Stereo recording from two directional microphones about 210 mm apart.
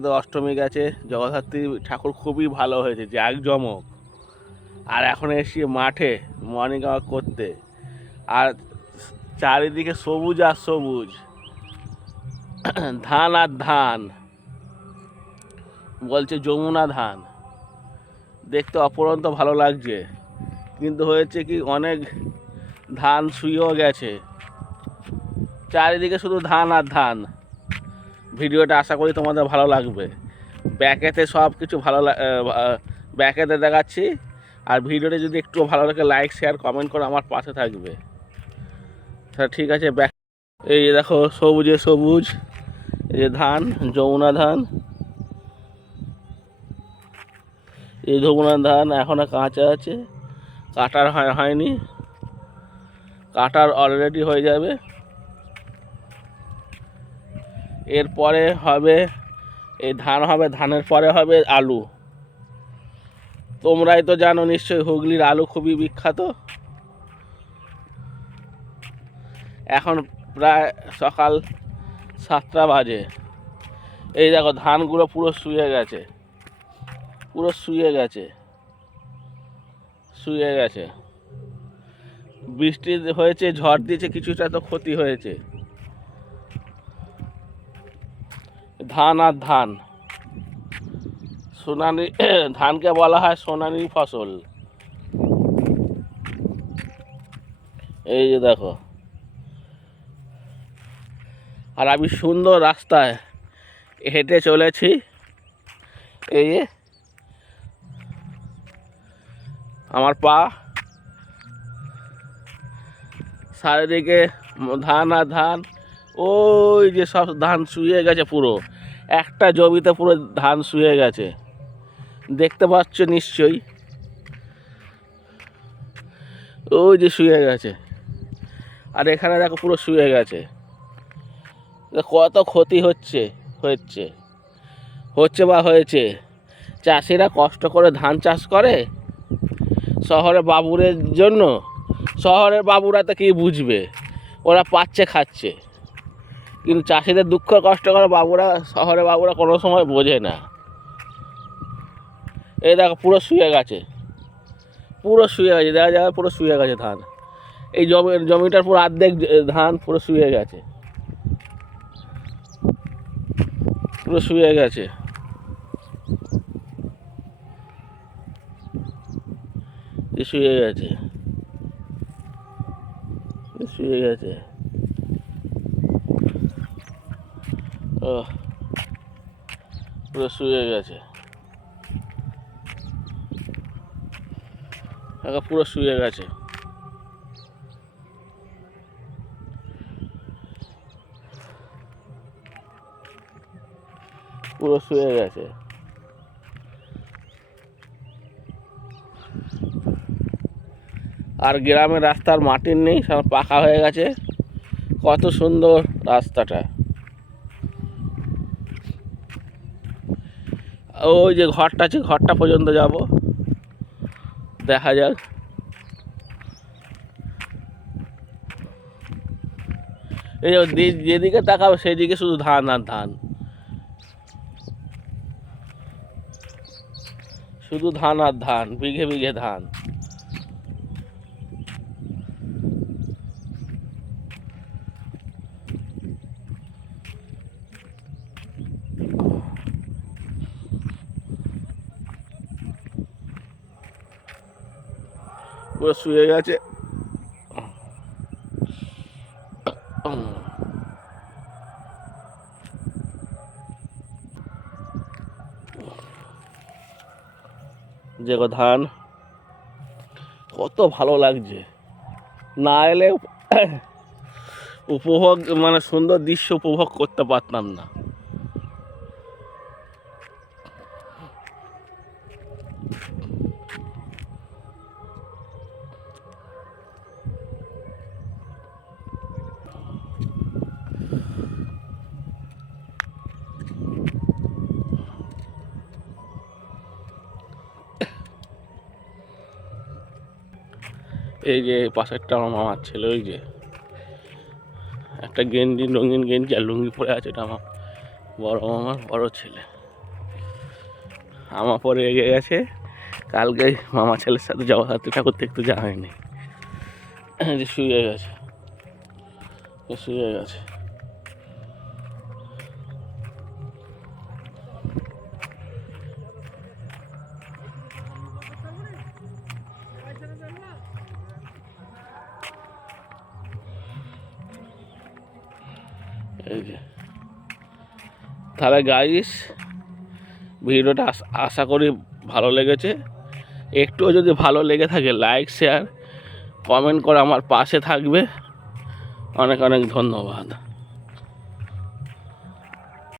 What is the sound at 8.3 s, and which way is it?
Speech, centre (ahead or behind).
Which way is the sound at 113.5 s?
5° left (ahead or behind).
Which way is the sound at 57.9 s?
Centre (ahead or behind).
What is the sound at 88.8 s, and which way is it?
Speech, centre (ahead or behind).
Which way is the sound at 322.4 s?
10° right (ahead or behind).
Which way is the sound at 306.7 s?
Centre (ahead or behind).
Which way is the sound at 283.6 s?
55° left (ahead or behind).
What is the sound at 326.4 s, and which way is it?
Speech, 5° left (ahead or behind).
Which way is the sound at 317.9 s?
5° right (ahead or behind).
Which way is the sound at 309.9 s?
Centre (ahead or behind).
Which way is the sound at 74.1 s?
Centre (ahead or behind).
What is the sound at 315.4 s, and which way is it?
Music, 5° right (ahead or behind).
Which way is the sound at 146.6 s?
5° left (ahead or behind).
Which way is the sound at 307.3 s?
5° left (ahead or behind).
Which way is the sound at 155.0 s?
5° right (ahead or behind).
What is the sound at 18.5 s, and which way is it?
Speech, centre (ahead or behind).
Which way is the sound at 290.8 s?
5° right (ahead or behind).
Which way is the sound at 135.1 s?
5° left (ahead or behind).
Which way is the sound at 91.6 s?
Centre (ahead or behind).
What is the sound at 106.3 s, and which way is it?
Speech, 5° left (ahead or behind).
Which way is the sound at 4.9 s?
Centre (ahead or behind).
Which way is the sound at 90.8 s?
55° left (ahead or behind).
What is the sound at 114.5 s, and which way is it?
Speech, centre (ahead or behind).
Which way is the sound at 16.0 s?
Centre (ahead or behind).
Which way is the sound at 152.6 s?
5° left (ahead or behind).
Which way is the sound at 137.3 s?
10° right (ahead or behind).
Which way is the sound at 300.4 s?
Centre (ahead or behind).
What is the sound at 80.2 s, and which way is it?
Speech, centre (ahead or behind).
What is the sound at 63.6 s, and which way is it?
Speech, centre (ahead or behind).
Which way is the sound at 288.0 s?
Centre (ahead or behind).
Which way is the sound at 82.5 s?
5° right (ahead or behind).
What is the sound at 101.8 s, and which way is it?
Speech, 5° left (ahead or behind).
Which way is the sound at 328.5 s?
5° left (ahead or behind).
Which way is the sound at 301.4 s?
5° left (ahead or behind).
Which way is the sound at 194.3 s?
10° right (ahead or behind).